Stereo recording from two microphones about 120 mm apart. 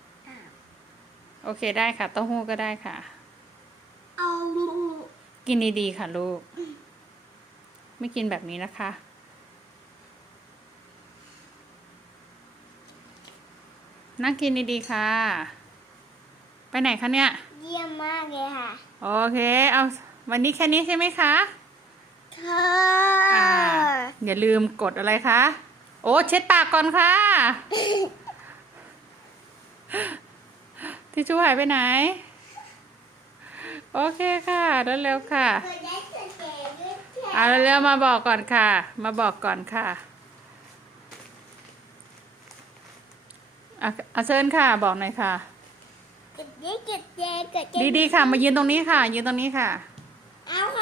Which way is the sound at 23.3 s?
5° right (ahead or behind).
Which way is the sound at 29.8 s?
15° right (ahead or behind).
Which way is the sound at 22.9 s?
15° left (ahead or behind).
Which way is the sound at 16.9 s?
5° right (ahead or behind).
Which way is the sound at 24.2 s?
15° right (ahead or behind).